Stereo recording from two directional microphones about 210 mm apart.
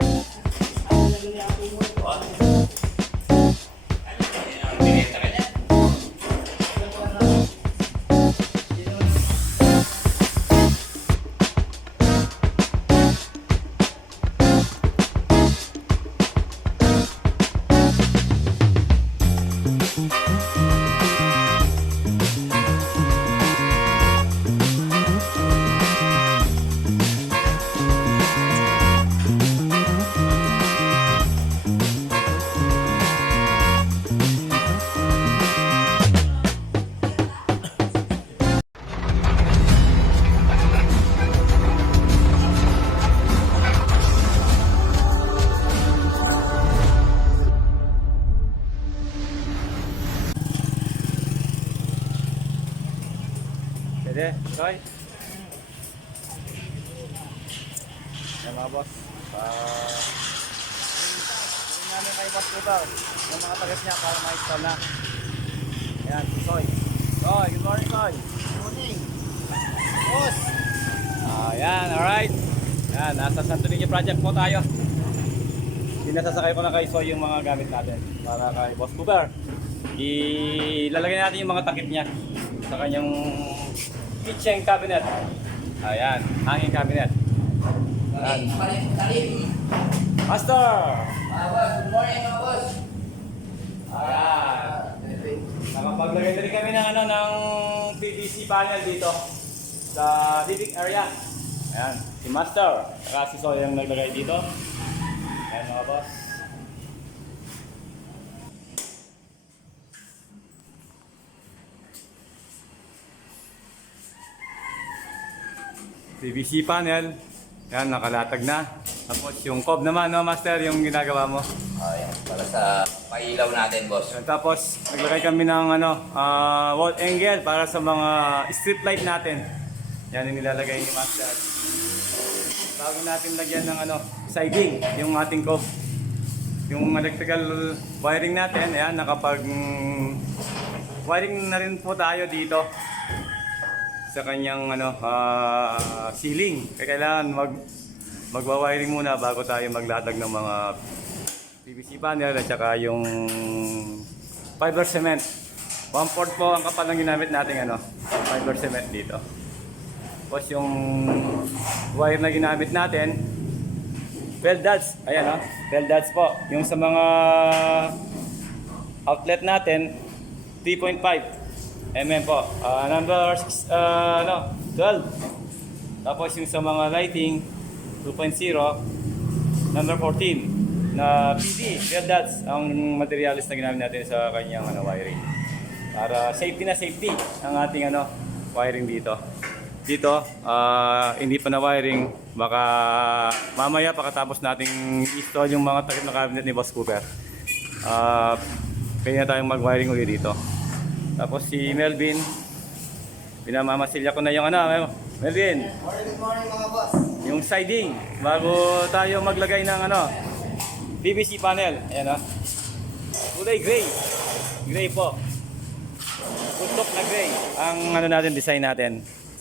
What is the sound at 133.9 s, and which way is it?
Speech, 10° right (ahead or behind).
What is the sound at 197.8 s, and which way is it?
A man's voice, 10° right (ahead or behind).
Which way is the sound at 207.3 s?
5° right (ahead or behind).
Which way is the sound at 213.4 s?
5° right (ahead or behind).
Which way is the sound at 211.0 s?
5° right (ahead or behind).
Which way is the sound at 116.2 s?
10° right (ahead or behind).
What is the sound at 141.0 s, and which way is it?
Speech, 10° right (ahead or behind).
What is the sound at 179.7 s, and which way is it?
Speech, 5° right (ahead or behind).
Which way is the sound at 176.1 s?
Centre (ahead or behind).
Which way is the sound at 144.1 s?
10° right (ahead or behind).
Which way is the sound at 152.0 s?
10° right (ahead or behind).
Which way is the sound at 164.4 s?
10° right (ahead or behind).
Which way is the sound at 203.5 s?
10° right (ahead or behind).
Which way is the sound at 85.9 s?
Centre (ahead or behind).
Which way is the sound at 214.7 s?
5° right (ahead or behind).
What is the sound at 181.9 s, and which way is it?
Speech, 5° right (ahead or behind).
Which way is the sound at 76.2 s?
15° left (ahead or behind).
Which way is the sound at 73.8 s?
Centre (ahead or behind).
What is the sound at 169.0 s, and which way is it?
Speech, 5° right (ahead or behind).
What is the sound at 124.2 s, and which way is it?
Speech, 10° right (ahead or behind).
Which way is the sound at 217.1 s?
5° right (ahead or behind).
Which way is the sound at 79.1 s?
25° left (ahead or behind).